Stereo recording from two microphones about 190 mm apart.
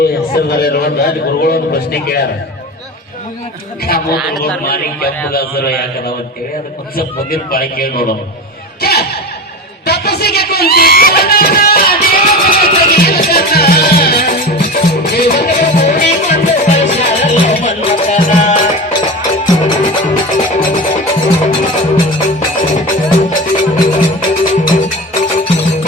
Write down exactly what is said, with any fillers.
ಗುರುಗಳು ಪ್ರಶ್ನೆ ಕೇಳ್ಯಾರ ಮಾಡಿ ಕೆಂಪುದಾಸರು ಯಾಕದಾವ ಅಂತೇಳಿ ಅದಕ್ಕೊಂದ್ ಸ್ವಲ್ಪ ಮುಂದಿನ ಪಾಳಿ ಕೇಳಿ ನೋಡೋಣ. ತಪಸ್ಸಿಗೆ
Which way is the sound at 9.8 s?
60° left (ahead or behind).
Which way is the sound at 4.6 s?
50° left (ahead or behind).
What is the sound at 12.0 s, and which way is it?
Music, 50° left (ahead or behind).